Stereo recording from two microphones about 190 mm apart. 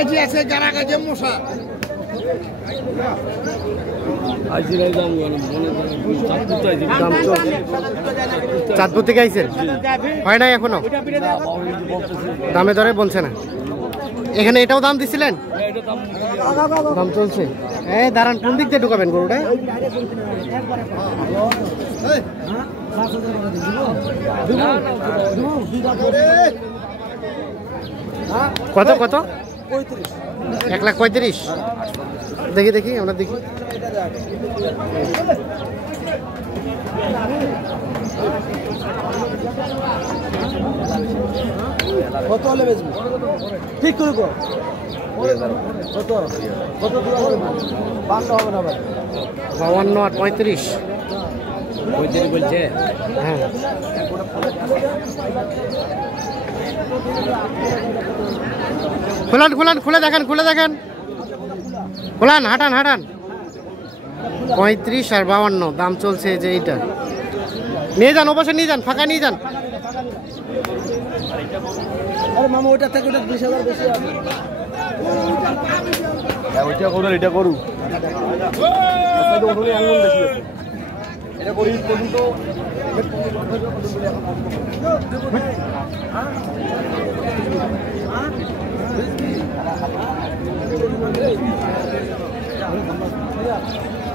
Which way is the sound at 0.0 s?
50° left (ahead or behind).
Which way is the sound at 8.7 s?
5° right (ahead or behind).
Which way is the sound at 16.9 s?
20° left (ahead or behind).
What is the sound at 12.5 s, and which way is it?
Speech, 5° right (ahead or behind).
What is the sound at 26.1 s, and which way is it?
Speech, 45° left (ahead or behind).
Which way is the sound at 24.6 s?
60° right (ahead or behind).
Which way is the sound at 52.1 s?
45° left (ahead or behind).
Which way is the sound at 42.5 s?
25° right (ahead or behind).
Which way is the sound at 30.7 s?
Centre (ahead or behind).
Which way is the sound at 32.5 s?
15° right (ahead or behind).